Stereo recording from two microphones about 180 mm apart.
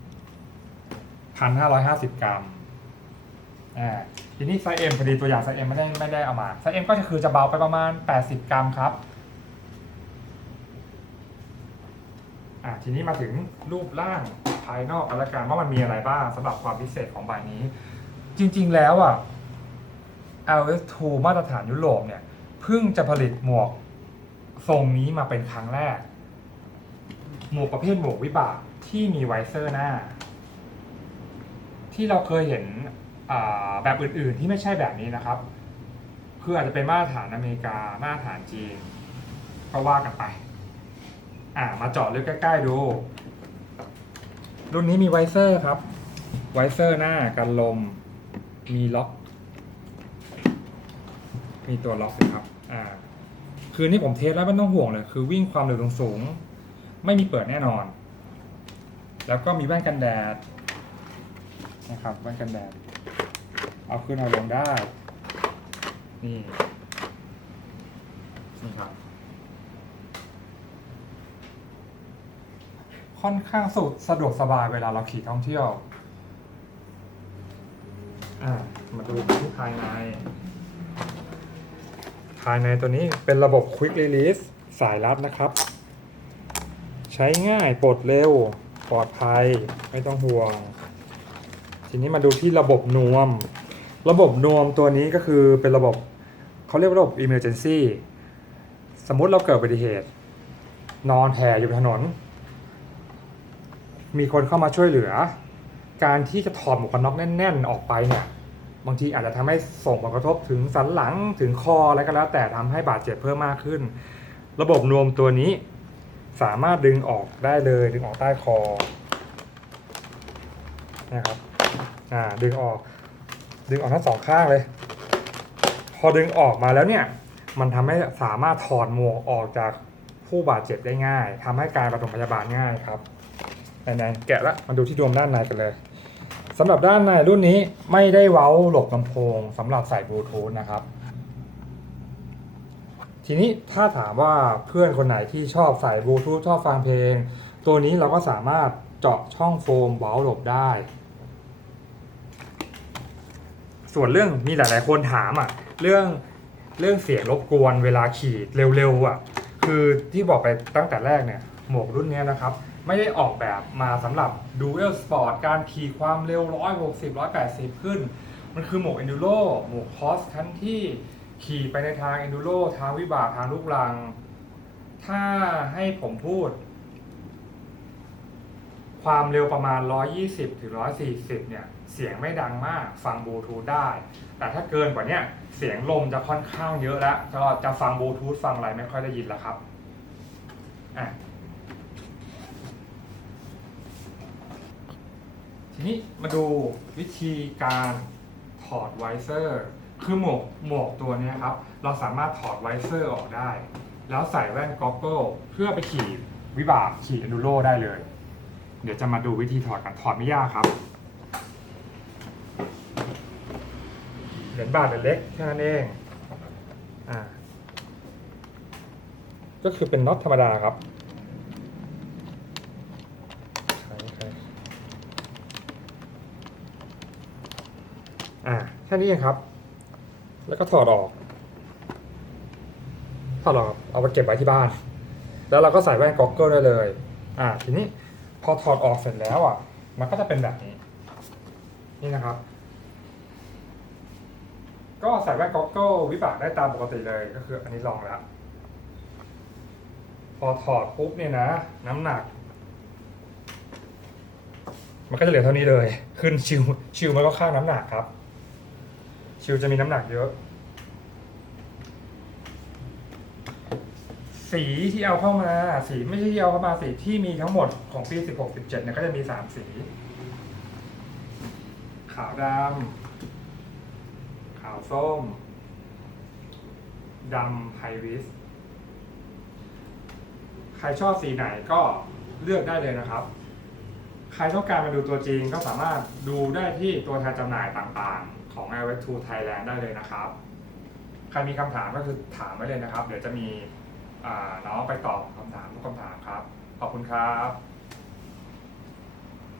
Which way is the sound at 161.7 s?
5° left (ahead or behind).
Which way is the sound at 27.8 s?
Centre (ahead or behind).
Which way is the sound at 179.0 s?
Centre (ahead or behind).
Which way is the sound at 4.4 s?
Centre (ahead or behind).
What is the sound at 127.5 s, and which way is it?
Speech, 10° right (ahead or behind).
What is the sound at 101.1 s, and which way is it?
Speech, 20° right (ahead or behind).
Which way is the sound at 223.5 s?
5° left (ahead or behind).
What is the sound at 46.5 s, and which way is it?
Speech, 35° left (ahead or behind).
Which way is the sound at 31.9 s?
5° right (ahead or behind).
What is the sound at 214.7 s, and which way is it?
Speech, 10° right (ahead or behind).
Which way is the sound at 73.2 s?
20° left (ahead or behind).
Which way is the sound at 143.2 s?
30° right (ahead or behind).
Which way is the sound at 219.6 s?
35° right (ahead or behind).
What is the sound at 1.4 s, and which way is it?
Speech, 50° left (ahead or behind).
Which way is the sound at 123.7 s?
20° right (ahead or behind).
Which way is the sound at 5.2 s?
20° right (ahead or behind).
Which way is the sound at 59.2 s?
30° left (ahead or behind).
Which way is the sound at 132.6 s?
25° left (ahead or behind).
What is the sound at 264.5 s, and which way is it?
A man's voice, 5° left (ahead or behind).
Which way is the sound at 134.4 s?
30° right (ahead or behind).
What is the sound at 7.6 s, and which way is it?
Speech, 5° left (ahead or behind).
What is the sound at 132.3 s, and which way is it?
Speech, 15° left (ahead or behind).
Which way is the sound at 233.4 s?
20° right (ahead or behind).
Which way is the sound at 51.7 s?
40° left (ahead or behind).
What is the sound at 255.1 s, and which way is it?
Speech, 55° left (ahead or behind).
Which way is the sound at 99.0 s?
15° right (ahead or behind).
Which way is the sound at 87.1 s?
40° right (ahead or behind).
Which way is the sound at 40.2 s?
Centre (ahead or behind).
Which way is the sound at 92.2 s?
35° right (ahead or behind).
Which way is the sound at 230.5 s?
40° right (ahead or behind).